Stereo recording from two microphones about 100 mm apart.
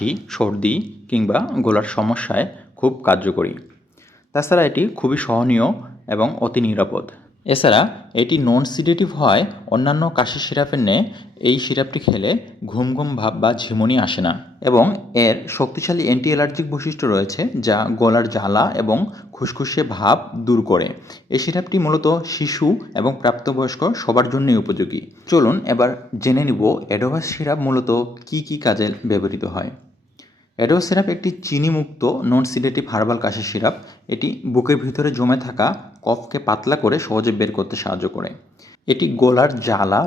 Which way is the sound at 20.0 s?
40° left (ahead or behind).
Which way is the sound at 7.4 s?
65° left (ahead or behind).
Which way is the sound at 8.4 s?
40° left (ahead or behind).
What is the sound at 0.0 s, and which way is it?
Speech, 5° left (ahead or behind).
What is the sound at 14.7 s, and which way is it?
Speech, 30° left (ahead or behind).